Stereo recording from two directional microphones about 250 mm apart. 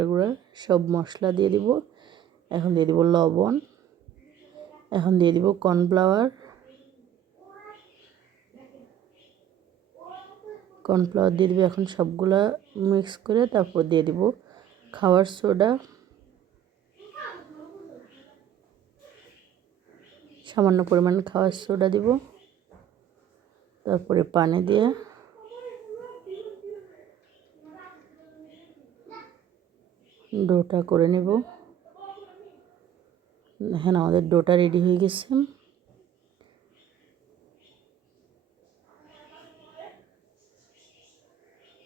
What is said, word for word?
গুঁড়া সব মশলা দিয়ে দিব। এখন দিয়ে দিব লবণ, এখন দিয়ে দিব কর্নফ্লাওয়ার, কর্নফ্লাওয়ার দিয়ে দিব। এখন সবগুলা মিক্স করে তারপর দিয়ে দিব খাবার সোডা, সামান্য পরিমাণ খাবার সোডা দিব। তারপরে পানি দিয়ে ডোটা করে নেব। হ্যাঁ, আমাদের ডোটা রেডি হয়ে গেছে।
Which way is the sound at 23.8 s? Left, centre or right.
Centre.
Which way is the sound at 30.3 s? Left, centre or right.
Centre.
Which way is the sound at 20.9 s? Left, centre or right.
Centre.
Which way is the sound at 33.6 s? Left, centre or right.
Centre.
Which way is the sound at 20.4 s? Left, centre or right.
Centre.